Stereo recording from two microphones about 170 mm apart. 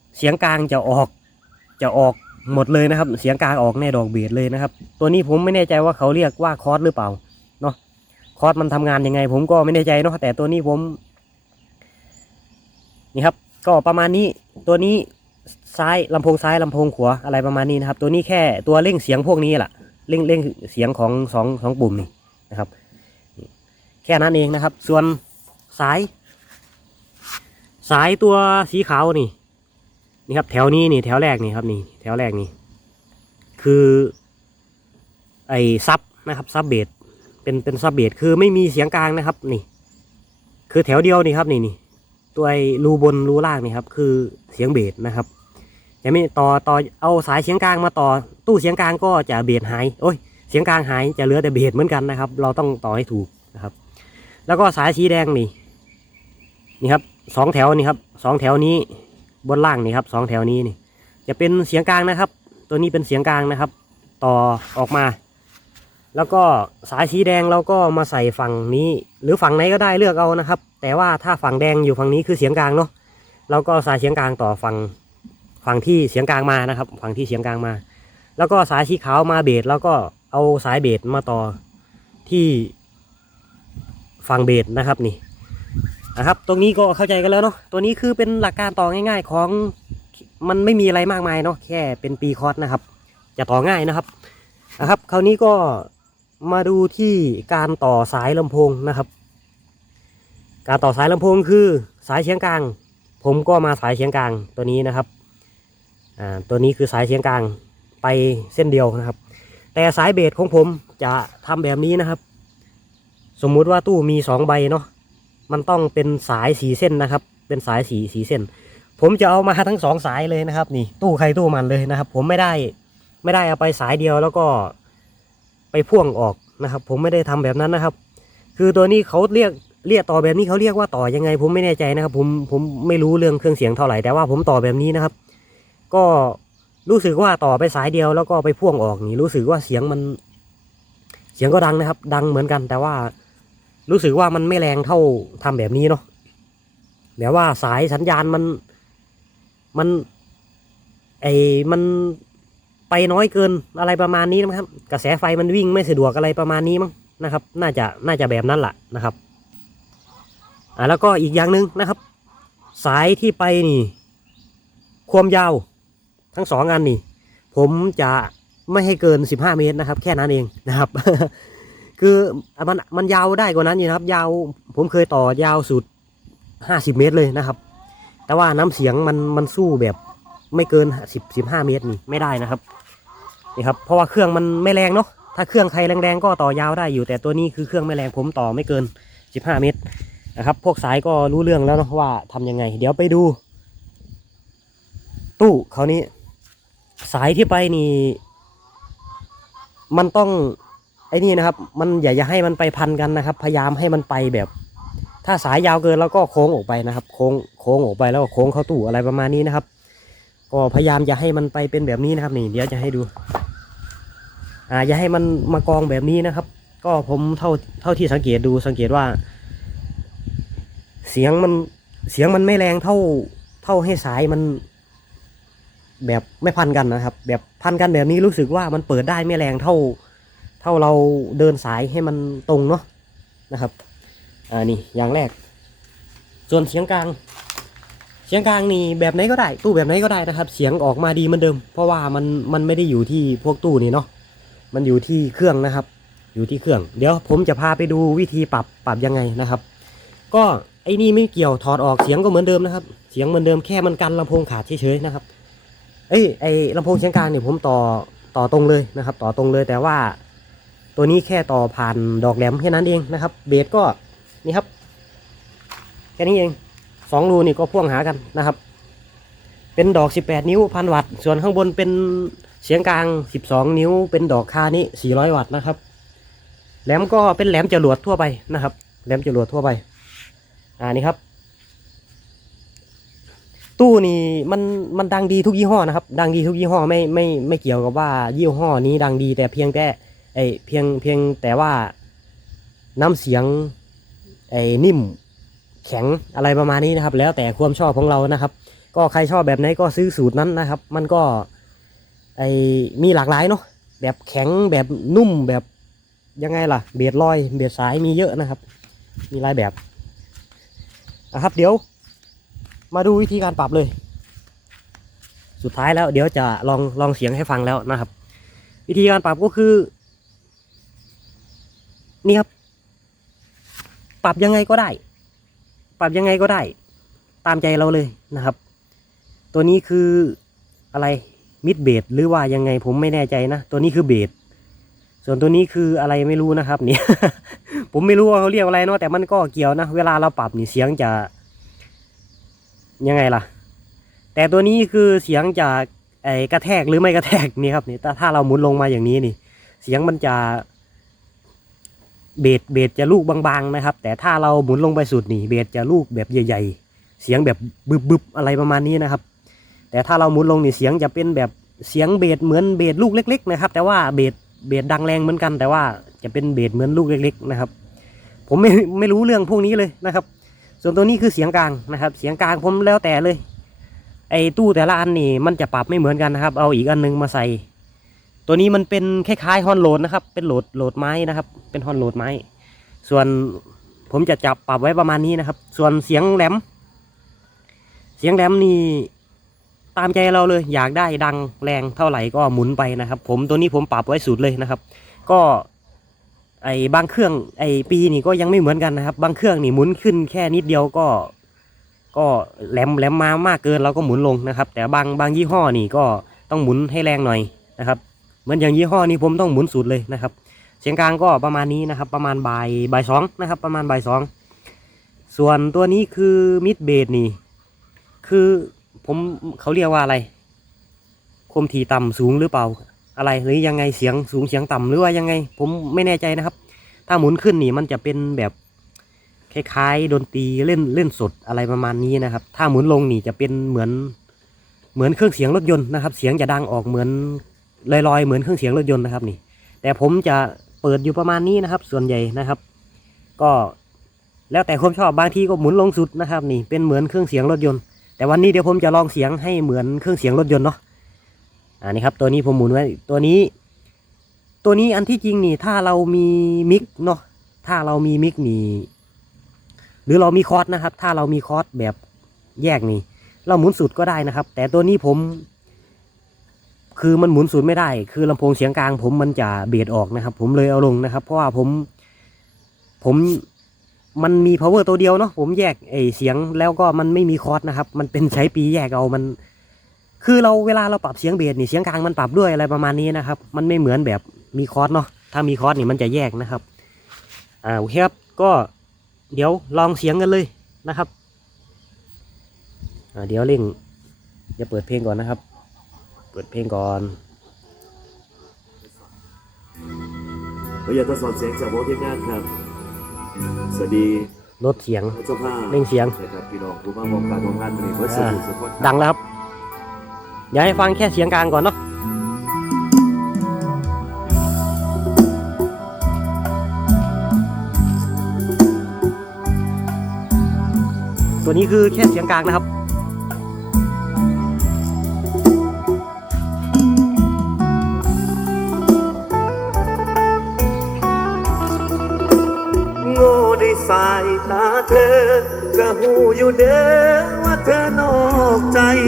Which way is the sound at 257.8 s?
20° left (ahead or behind).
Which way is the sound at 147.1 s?
15° left (ahead or behind).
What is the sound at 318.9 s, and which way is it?
Speech, 10° left (ahead or behind).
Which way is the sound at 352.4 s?
10° left (ahead or behind).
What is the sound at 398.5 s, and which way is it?
A man's voice, 10° left (ahead or behind).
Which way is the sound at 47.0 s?
15° left (ahead or behind).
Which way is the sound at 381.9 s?
20° right (ahead or behind).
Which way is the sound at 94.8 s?
15° left (ahead or behind).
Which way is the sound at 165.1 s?
15° left (ahead or behind).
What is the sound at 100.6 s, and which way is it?
Speech, 15° left (ahead or behind).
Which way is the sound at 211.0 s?
25° left (ahead or behind).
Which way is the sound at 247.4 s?
15° left (ahead or behind).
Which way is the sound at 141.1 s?
20° left (ahead or behind).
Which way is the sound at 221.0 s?
15° left (ahead or behind).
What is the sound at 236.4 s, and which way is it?
Speech, 30° left (ahead or behind).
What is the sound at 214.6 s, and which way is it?
A man's voice, 15° left (ahead or behind).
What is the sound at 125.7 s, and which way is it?
Speech, 10° left (ahead or behind).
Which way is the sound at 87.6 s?
10° left (ahead or behind).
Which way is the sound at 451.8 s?
5° left (ahead or behind).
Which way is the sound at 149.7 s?
15° left (ahead or behind).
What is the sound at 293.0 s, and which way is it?
Speech, 20° left (ahead or behind).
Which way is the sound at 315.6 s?
15° left (ahead or behind).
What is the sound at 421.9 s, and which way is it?
Speech, 10° left (ahead or behind).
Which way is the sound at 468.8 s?
15° left (ahead or behind).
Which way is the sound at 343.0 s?
10° left (ahead or behind).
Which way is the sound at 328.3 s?
15° left (ahead or behind).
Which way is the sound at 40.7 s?
10° left (ahead or behind).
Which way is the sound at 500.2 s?
10° left (ahead or behind).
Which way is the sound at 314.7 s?
5° left (ahead or behind).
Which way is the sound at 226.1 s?
20° left (ahead or behind).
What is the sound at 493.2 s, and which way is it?
Speech, 10° left (ahead or behind).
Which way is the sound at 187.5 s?
10° left (ahead or behind).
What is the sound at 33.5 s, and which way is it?
Speech, 10° left (ahead or behind).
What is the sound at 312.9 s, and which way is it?
Speech, 20° left (ahead or behind).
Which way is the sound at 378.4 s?
Centre (ahead or behind).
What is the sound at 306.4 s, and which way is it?
Speech, 15° left (ahead or behind).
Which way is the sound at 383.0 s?
10° left (ahead or behind).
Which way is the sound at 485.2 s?
Centre (ahead or behind).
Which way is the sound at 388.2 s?
10° left (ahead or behind).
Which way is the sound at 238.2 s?
30° left (ahead or behind).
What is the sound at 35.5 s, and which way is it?
Speech, 10° left (ahead or behind).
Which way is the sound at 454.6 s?
10° left (ahead or behind).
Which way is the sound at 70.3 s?
20° left (ahead or behind).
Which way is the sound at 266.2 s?
15° left (ahead or behind).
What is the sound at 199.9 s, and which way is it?
Speech, 15° left (ahead or behind).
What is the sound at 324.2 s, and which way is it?
Speech, 15° left (ahead or behind).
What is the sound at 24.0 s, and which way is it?
A man's voice, 15° left (ahead or behind).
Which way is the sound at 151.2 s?
15° left (ahead or behind).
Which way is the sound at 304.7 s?
25° left (ahead or behind).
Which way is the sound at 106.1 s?
10° left (ahead or behind).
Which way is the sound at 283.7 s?
10° left (ahead or behind).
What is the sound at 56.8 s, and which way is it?
Speech, 10° left (ahead or behind).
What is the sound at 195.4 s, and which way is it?
Speech, 15° left (ahead or behind).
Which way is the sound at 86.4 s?
35° left (ahead or behind).